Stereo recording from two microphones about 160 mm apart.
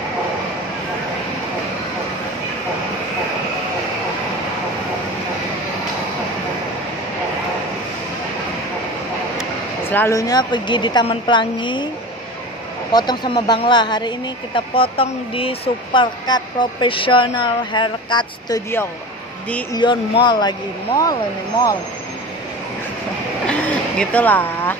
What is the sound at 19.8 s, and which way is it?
A woman's voice, 30° left (ahead or behind).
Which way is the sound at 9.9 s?
20° left (ahead or behind).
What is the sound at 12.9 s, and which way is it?
A woman's voice, 25° left (ahead or behind).